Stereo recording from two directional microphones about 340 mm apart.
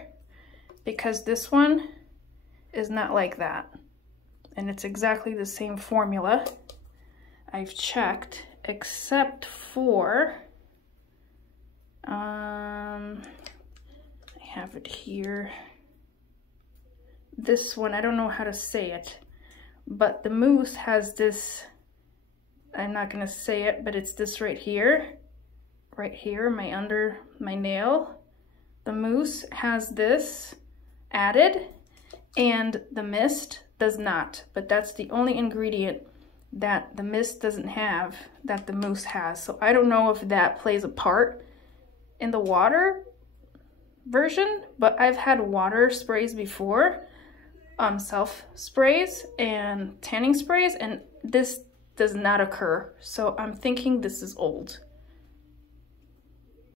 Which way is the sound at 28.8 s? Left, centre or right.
Centre.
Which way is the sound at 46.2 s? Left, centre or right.
Centre.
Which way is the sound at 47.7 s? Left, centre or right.
Centre.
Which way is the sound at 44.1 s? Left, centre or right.
Centre.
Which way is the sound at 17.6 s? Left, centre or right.
Centre.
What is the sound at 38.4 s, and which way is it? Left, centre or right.
A woman's voice, centre.